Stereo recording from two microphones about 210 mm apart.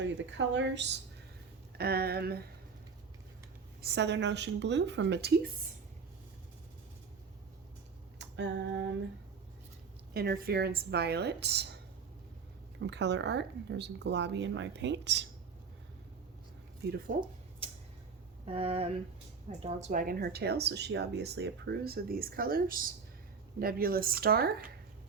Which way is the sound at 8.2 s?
55° right (ahead or behind).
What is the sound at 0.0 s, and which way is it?
A woman's voice, 60° right (ahead or behind).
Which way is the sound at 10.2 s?
45° right (ahead or behind).